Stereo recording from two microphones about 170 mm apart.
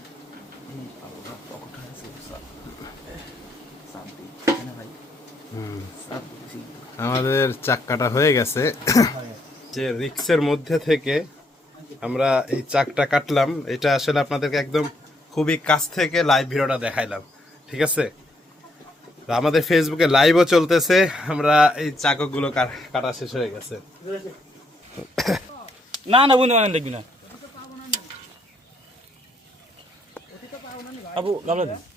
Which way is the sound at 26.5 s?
40° right (ahead or behind).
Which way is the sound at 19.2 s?
Centre (ahead or behind).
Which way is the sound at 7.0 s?
15° left (ahead or behind).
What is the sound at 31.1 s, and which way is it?
Speech, 35° right (ahead or behind).